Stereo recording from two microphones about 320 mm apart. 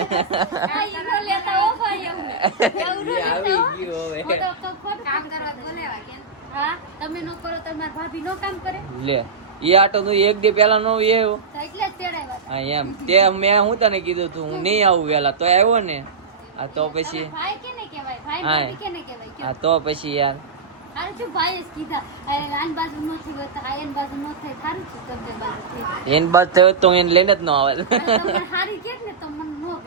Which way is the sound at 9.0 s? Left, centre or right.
Centre.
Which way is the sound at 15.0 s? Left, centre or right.
Centre.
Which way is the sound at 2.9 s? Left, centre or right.
Left.